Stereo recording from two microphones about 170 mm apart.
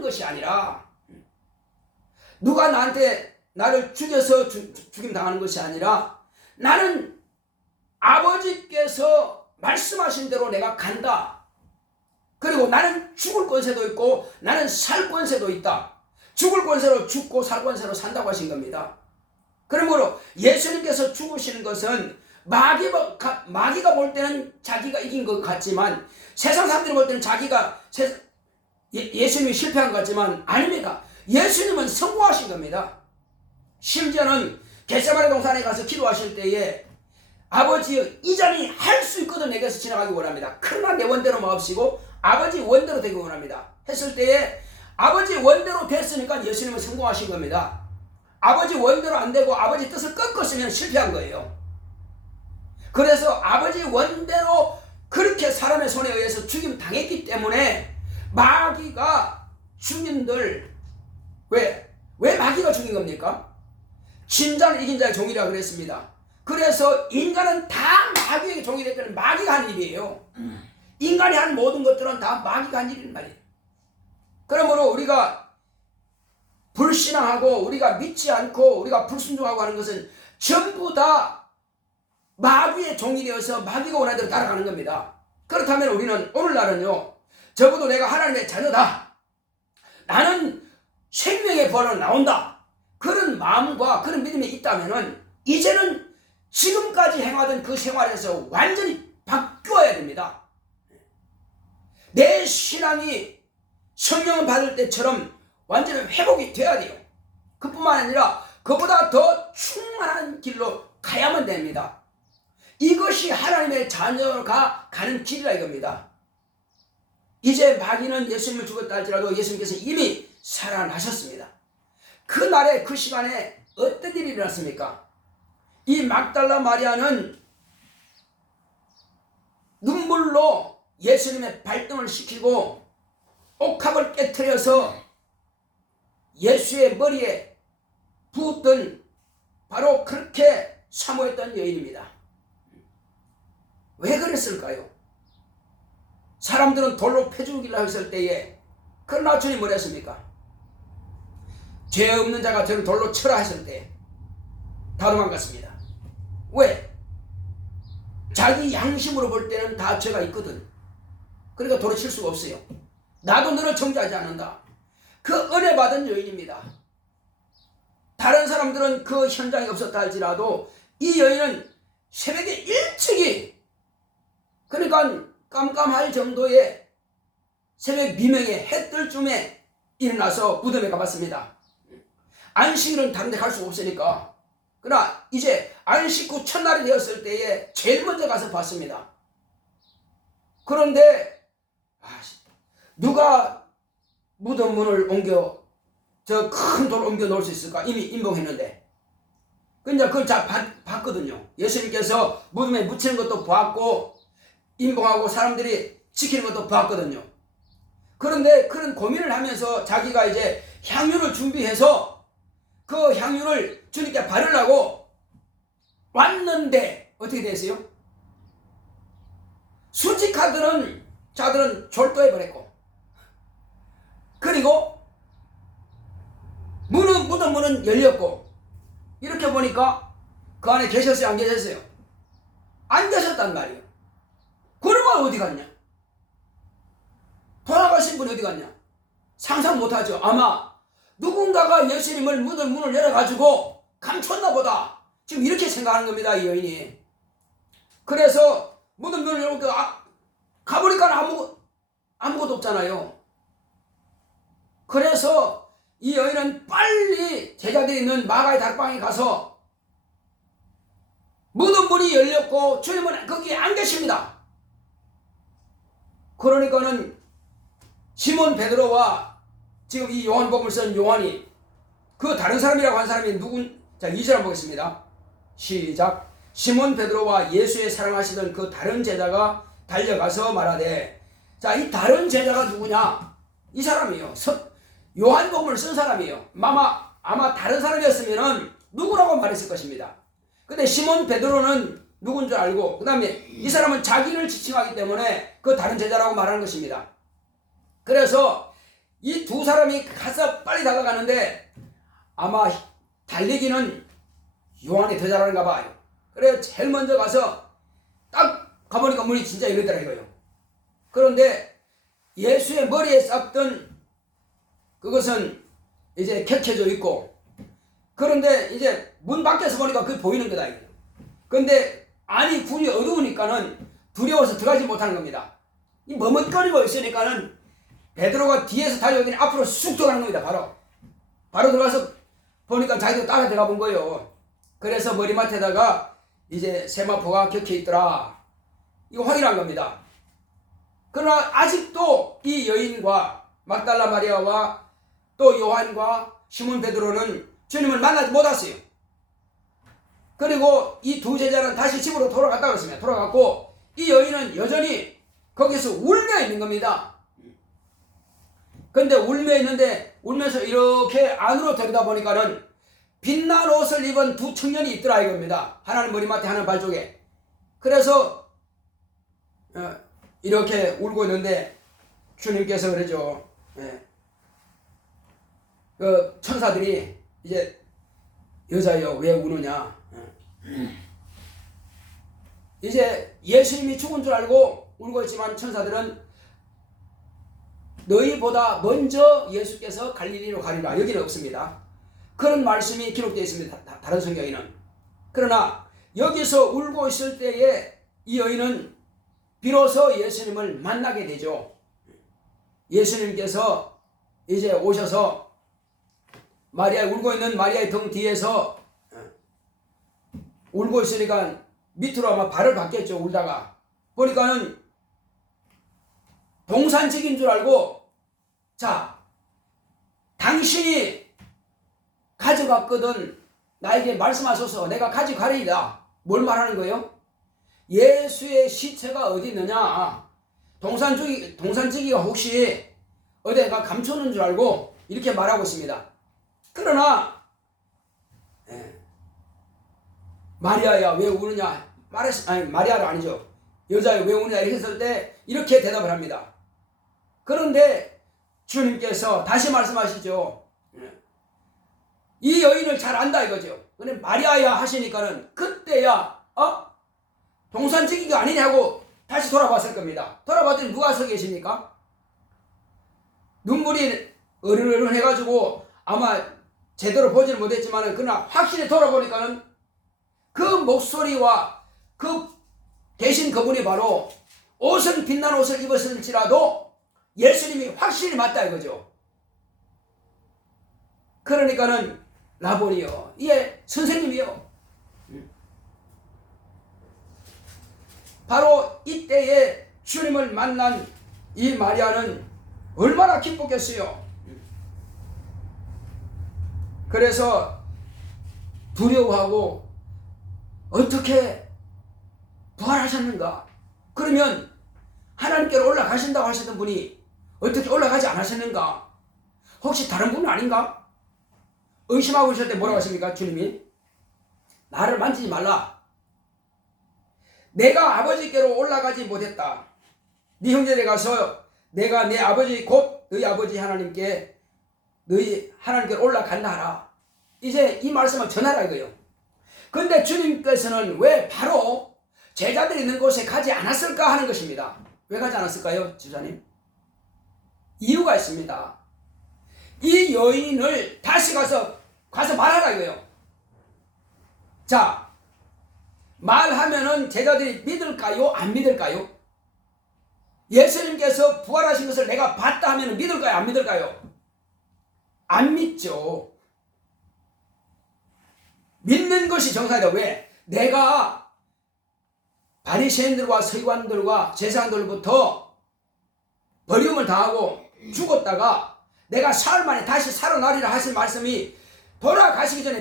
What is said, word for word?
것이 아니라 누가 나한테 나를 죽여서 주, 죽임 당하는 것이 아니라 나는 아버지께서 말씀하신 대로 내가 간다. 그리고 나는 죽을 권세도 있고 나는 살 권세도 있다. 죽을 권세로 죽고 살 권세로 산다고 하신 겁니다. 그러므로 예수님께서 죽으시는 것은 마귀가, 마귀가 볼 때는 자기가 이긴 것 같지만 세상 사람들이 볼 때는 자기가 세, 예, 예수님이 실패한 것 같지만 아닙니다. 예수님은 성공하신 겁니다. 심지어는 겟세마네 동산에 가서 기도하실 때에 아버지여 이 잔이 할 수 있거든 내게서 지나가기 원합니다. 그러나 내 원대로 마옵시고 아버지 원대로 되기 원합니다. 했을 때에 아버지 원대로 됐으니까 예수님은 성공하신 겁니다. 아버지 원대로 안 되고 아버지 뜻을 꺾었으면 실패한 거예요. 그래서 아버지 원대로 그렇게 사람의 손에 의해서 죽임 당했기 때문에 마귀가 주님들 왜? 왜 마귀가 죽인 겁니까? 진자는 이긴 자의 종이라 그랬습니다. 그래서 인간은 다 마귀에게 종이 됐기 때문에 마귀가 한 일이에요. 인간이 한 모든 것들은 다 마귀가 한 일이란 말이에요. 그러므로 우리가 불신앙하고 우리가 믿지 않고 우리가 불순종하고 하는 것은 전부 다 마귀의 종이 되어서 마귀가 원하는 대로 따라가는 겁니다. 그렇다면 우리는 오늘날은요, 적어도 내가 하나님의 자녀다, 나는 생명의 부활로 나온다, 그런 마음과 그런 믿음이 있다면은 이제는 지금까지 행하던 그 생활에서 완전히 바뀌어야 됩니다. 내 신앙이 성령을 받을 때처럼 완전히 회복이 돼야 돼요. 그뿐만 아니라 그보다 더 충만한 길로 가야만 됩니다. 이것이 하나님의 자녀가 가는 길이라 이겁니다. 이제 마귀는 예수님을 죽었다 할지라도 예수님께서 이미 살아나셨습니다. 그 날에 그 시간에 어떤 일이 일어났습니까? 이 막달라 마리아는 눈물로 예수님의 발등을 씻기고 옥합을 깨트려서 예수의 머리에 부었던 바로 그렇게 사모했던 여인입니다. 왜 그랬을까요? 사람들은 돌로 패죽이려 했을 때에 그러나 주님 뭐라 했습니까? 죄 없는 자가 저를 돌로 쳐라 했을 때 다 도망갔습니다. 왜? 자기 양심으로 볼 때는 다 죄가 있거든. 그러니까 돌로 칠 수가 없어요. 나도 너를 정죄하지 않는다. 그 은혜 받은 여인입니다. 다른 사람들은 그 현장에 없었다 할지라도 이 여인은 새벽에 일찍이, 그러니까 깜깜할 정도의 새벽 미명에 해 뜰 쯤에 일어나서 무덤에 가봤습니다. 안식일은 다른 데 갈 수가 없으니까. 그러나 이제 안식 후 첫날이 되었을 때에 제일 먼저 가서 봤습니다. 그런데 누가 무덤 문을 옮겨 저 큰 돌 옮겨 놓을 수 있을까? 이미 임봉했는데. 근데 그걸 다 봤, 봤거든요. 예수님께서 무덤에 묻히는 것도 봤고 임봉하고 사람들이 지키는 것도 봤거든요. 그런데 그런 고민을 하면서 자기가 이제 향유를 준비해서 그 향유를 주님께 바르려고 왔는데 어떻게 됐어요? 수직하들은 자들은 졸도해버렸고, 그리고 문은, 무덤 문은 열렸고, 이렇게 보니까 그 안에 계셨어요? 안 계셨어요? 안 계셨단 말이에요. 그러면 어디 갔냐? 돌아가신 분이 어디 갔냐? 상상 못하죠. 아마 누군가가 예수님을 무덤 문을 열어가지고 감췄나 보다. 지금 이렇게 생각하는 겁니다, 이 여인이. 그래서 무덤 문을 열고 아, 가보니까 아무, 아무것도 없잖아요. 그래서 이 여인은 빨리 제자들이 있는 마가의 다락방에 가서 무덤 문이 열렸고 주님은 거기에 안 계십니다. 그러니까는 시몬 베드로와 지금 이 요한복음을 쓴 요한이 그 다른 사람이라고 한 사람이 누군? 자, 이 절 한번 보겠습니다. 시작. 시몬 베드로와 예수의 사랑하시던 그 다른 제자가 달려가서 말하되, 자, 이 다른 제자가 누구냐? 이 사람이에요. 요한복음을 쓴 사람이에요. 아마, 아마 다른 사람이었으면은 누구라고 말했을 것입니다. 근데 시몬 베드로는 누군 줄 알고, 그 다음에 이 사람은 자기를 지칭하기 때문에 그 다른 제자라고 말하는 것입니다. 그래서 이 두 사람이 가서 빨리 달려가는데 아마 달리기는 요한이 더 잘하는가 봐요. 그래서 제일 먼저 가서 딱 가보니까 문이 진짜 열리더라 이거요. 그런데 예수의 머리에 쌌던 그것은 이제 켜켜져 있고, 그런데 이제 문 밖에서 보니까 그게 보이는 거다 이거요. 근데 안이 불이 어두우니까는 두려워서 들어가지 못하는 겁니다. 이 머뭇거리고 있으니까는 베드로가 뒤에서 달려오더니 앞으로 쑥 들어가는 겁니다. 바로 바로 들어가서 보니까 자기도 따라 들어가 본 거예요. 그래서 머리맡에다가 이제 세마포가 격혀 있더라, 이거 확인한 겁니다. 그러나 아직도 이 여인과 막달라 마리아와 또 요한과 시몬 베드로는 주님을 만나지 못했어요. 그리고 이 두 제자는 다시 집으로 돌아갔다 그랬습니다. 돌아갔고 이 여인은 여전히 거기서 울며 있는 겁니다. 근데 울며 있는데 울면서 이렇게 안으로 들여다보니까는 빛난 옷을 입은 두 청년이 있더라 이겁니다. 하나는 머리맡에 하나는 발쪽에. 그래서 어, 이렇게 울고 있는데 주님께서 그러죠. 예. 그 천사들이 이제 여자여 왜 우느냐. 예. 이제 예수님이 죽은 줄 알고 울고 있지만 천사들은 너희보다 먼저 예수께서 갈릴리로 가리라, 여기는 없습니다. 그런 말씀이 기록되어 있습니다. 다른 성경에는. 그러나 여기서 울고 있을 때에 이 여인은 비로소 예수님을 만나게 되죠. 예수님께서 이제 오셔서 마리아, 울고 있는 마리아의 등 뒤에서 울고 있으니까 밑으로 아마 발을 받겠죠. 울다가 보니까는 동산직인 줄 알고, 자, 당신이 가져갔거든 나에게 말씀하소서, 내가 가져가리이다. 뭘 말하는 거예요? 예수의 시체가 어디 있느냐. 동산지기, 동산지기가 혹시 어디가 감춰놓은 줄 알고 이렇게 말하고 있습니다. 그러나 예, 마리아야 왜 우느냐 말했, 아니 마리아가 아니죠. 여자야 왜 우느냐 이렇게 했을 때 이렇게 대답을 합니다. 그런데 주님께서 다시 말씀하시죠. 이 여인을 잘 안다 이거죠. 근데 마리아야 하시니까는 그때야 어? 동산지기가 아니냐고 다시 돌아봤을 겁니다. 돌아봤더니 누가 서 계십니까? 눈물이 어른어른 해가지고 아마 제대로 보지는 못했지만은 그러나 확실히 돌아보니까는 그 목소리와 그 계신 그분이 바로 옷은 빛난 옷을 입었을지라도 예수님이 확실히 맞다 이거죠. 그러니까는 라보니요, 예, 선생님이요. 바로 이때에 주님을 만난 이 마리아는 얼마나 기뻤겠어요. 그래서 두려워하고 어떻게 부활하셨는가? 그러면 하나님께로 올라가신다고 하셨던 분이 어떻게 올라가지 않으셨는가? 혹시 다른 분 아닌가? 의심하고 있을 때 뭐라고 하십니까? 주님이 나를 만지지 말라. 내가 아버지께로 올라가지 못했다. 네 형제들에 가서 내가 내 아버지 곧 너희 아버지 하나님께 너희 하나님께로 올라간다 하라. 이제 이 말씀을 전하라 이거예요. 근데 주님께서는 왜 바로 제자들이 있는 곳에 가지 않았을까 하는 것입니다. 왜 가지 않았을까요, 집사님? 이유가 있습니다. 이 여인을 다시 가서 가서 말하라 이거예요. 자, 말하면은 제자들이 믿을까요? 안 믿을까요? 예수님께서 부활하신 것을 내가 봤다 하면 믿을까요? 안 믿을까요? 안 믿죠. 믿는 것이 정상이다. 왜? 내가 바리새인들과 서기관들과 제사장들부터 버림을 당하고 죽었다가 내가 사흘 만에 다시 살아나리라 하신 말씀이 돌아가시기 전에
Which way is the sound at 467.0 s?
20° right (ahead or behind).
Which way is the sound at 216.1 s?
20° right (ahead or behind).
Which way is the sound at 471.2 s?
20° right (ahead or behind).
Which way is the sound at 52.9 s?
20° right (ahead or behind).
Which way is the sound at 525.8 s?
15° right (ahead or behind).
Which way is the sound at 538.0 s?
15° right (ahead or behind).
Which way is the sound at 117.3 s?
20° right (ahead or behind).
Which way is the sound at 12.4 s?
20° right (ahead or behind).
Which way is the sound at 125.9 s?
20° right (ahead or behind).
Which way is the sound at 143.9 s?
20° right (ahead or behind).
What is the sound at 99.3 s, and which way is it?
Speech, 20° right (ahead or behind).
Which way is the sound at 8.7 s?
20° right (ahead or behind).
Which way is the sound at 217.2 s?
20° right (ahead or behind).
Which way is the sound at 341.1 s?
20° right (ahead or behind).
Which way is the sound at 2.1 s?
20° right (ahead or behind).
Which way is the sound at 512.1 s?
15° right (ahead or behind).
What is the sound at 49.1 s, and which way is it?
Speech, 15° right (ahead or behind).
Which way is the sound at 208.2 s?
20° right (ahead or behind).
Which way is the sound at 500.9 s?
15° right (ahead or behind).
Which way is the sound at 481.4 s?
20° right (ahead or behind).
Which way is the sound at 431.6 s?
20° right (ahead or behind).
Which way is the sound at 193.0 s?
15° right (ahead or behind).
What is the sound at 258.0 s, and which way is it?
Speech, 20° right (ahead or behind).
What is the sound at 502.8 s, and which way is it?
A man's voice, 15° right (ahead or behind).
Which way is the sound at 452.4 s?
20° right (ahead or behind).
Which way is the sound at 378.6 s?
15° right (ahead or behind).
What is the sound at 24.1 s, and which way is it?
Speech, 20° right (ahead or behind).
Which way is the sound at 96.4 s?
20° right (ahead or behind).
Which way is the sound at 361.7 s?
25° right (ahead or behind).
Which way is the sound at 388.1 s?
20° right (ahead or behind).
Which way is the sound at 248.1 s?
15° right (ahead or behind).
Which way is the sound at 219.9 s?
20° right (ahead or behind).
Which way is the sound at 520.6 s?
15° right (ahead or behind).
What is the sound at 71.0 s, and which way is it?
Speech, 20° right (ahead or behind).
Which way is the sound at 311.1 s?
20° right (ahead or behind).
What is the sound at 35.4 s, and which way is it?
Speech, 15° right (ahead or behind).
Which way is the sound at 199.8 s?
20° right (ahead or behind).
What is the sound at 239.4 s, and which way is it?
A man's voice, 20° right (ahead or behind).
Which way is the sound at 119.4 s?
20° right (ahead or behind).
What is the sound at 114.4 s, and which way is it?
Speech, 20° right (ahead or behind).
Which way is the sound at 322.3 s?
15° right (ahead or behind).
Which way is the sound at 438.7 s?
15° right (ahead or behind).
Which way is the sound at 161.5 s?
20° right (ahead or behind).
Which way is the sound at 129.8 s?
20° right (ahead or behind).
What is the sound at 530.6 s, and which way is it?
A man's voice, 15° right (ahead or behind).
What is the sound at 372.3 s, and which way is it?
Speech, 20° right (ahead or behind).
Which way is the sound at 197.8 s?
20° right (ahead or behind).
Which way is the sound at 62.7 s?
20° right (ahead or behind).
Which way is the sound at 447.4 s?
20° right (ahead or behind).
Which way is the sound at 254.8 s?
15° right (ahead or behind).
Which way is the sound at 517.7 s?
20° right (ahead or behind).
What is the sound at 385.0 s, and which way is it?
A man's voice, 20° right (ahead or behind).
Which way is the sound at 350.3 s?
15° right (ahead or behind).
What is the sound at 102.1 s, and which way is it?
A woman's voice, 20° right (ahead or behind).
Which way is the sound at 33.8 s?
20° right (ahead or behind).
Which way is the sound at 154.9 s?
15° right (ahead or behind).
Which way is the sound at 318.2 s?
20° right (ahead or behind).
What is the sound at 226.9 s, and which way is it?
A man's voice, 20° right (ahead or behind).